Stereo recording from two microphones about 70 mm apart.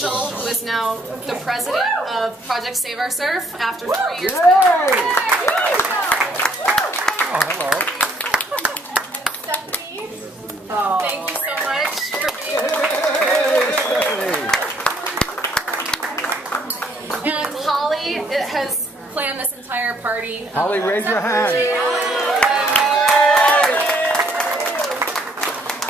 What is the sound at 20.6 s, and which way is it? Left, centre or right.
A woman's voice, left.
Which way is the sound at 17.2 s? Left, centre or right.
Centre.